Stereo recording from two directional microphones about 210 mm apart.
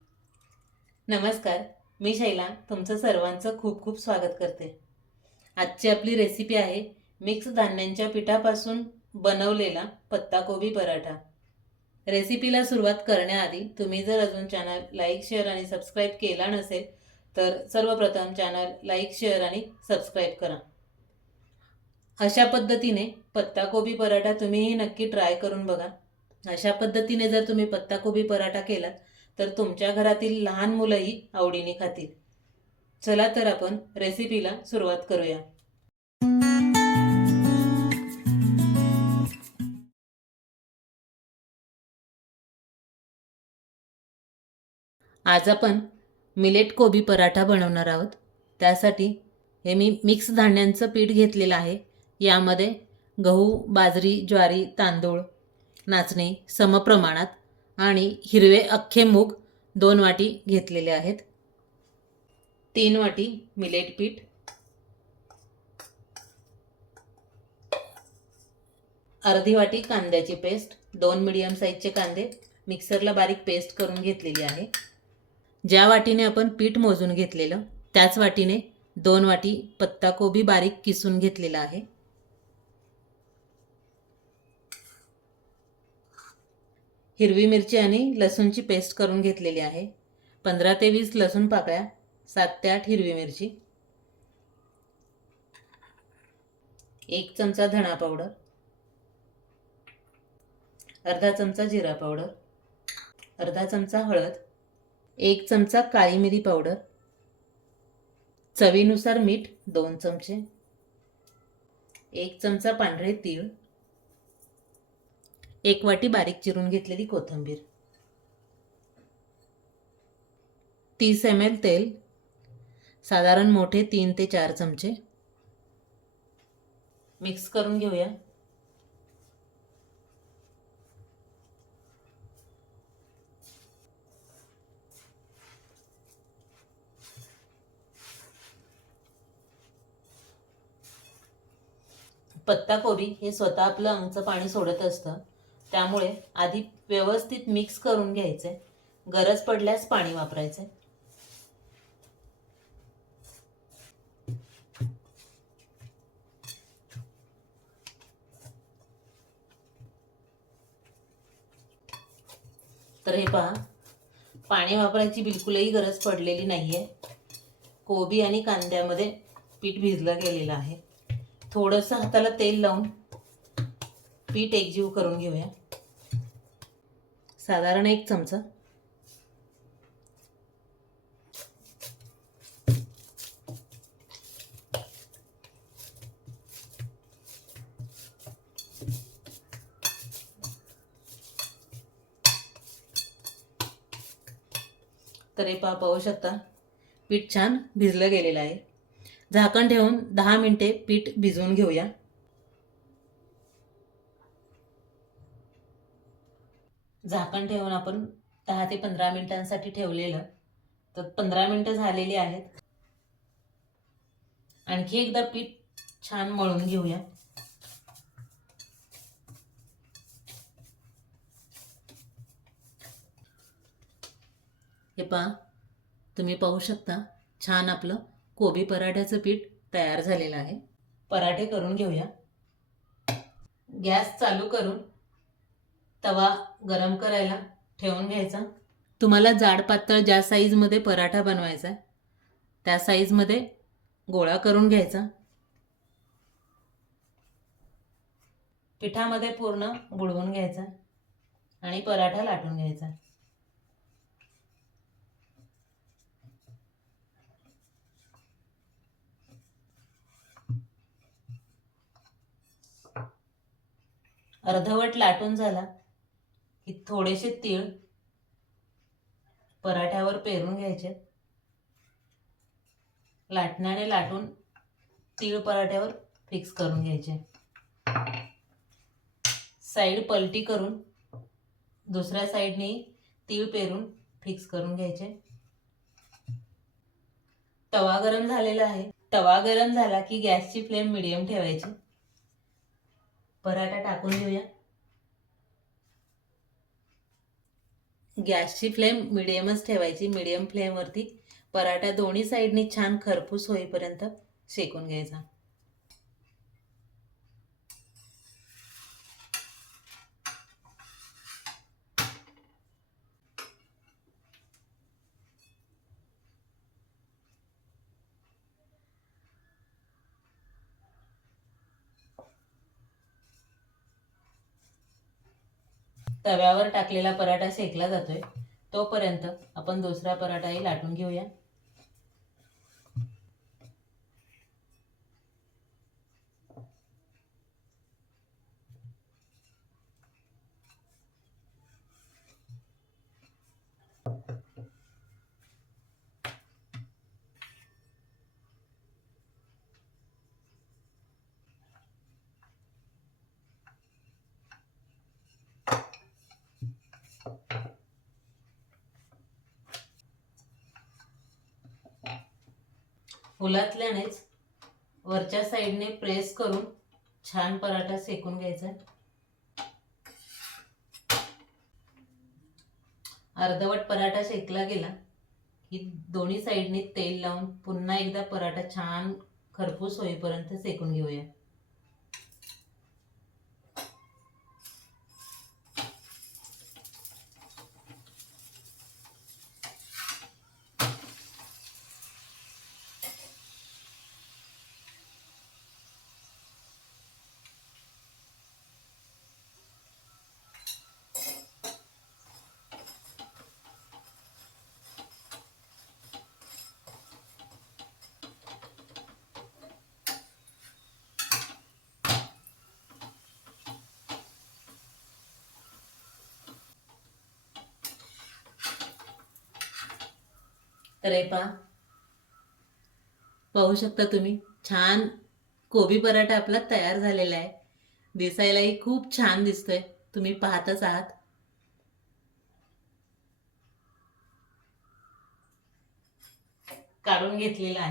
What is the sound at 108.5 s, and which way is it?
A woman's voice, 55° right (ahead or behind).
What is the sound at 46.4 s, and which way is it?
Speech, 55° right (ahead or behind).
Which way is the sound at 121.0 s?
55° right (ahead or behind).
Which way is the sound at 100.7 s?
40° right (ahead or behind).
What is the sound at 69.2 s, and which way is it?
A woman's voice, 40° right (ahead or behind).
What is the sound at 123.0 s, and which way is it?
Speech, 55° right (ahead or behind).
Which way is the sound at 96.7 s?
40° right (ahead or behind).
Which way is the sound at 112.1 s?
50° right (ahead or behind).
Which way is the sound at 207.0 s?
30° right (ahead or behind).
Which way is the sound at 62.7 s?
45° right (ahead or behind).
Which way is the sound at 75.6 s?
55° right (ahead or behind).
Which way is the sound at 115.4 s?
55° right (ahead or behind).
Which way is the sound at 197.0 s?
45° right (ahead or behind).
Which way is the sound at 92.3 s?
50° right (ahead or behind).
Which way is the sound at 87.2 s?
50° right (ahead or behind).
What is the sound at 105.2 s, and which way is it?
A woman's voice, 50° right (ahead or behind).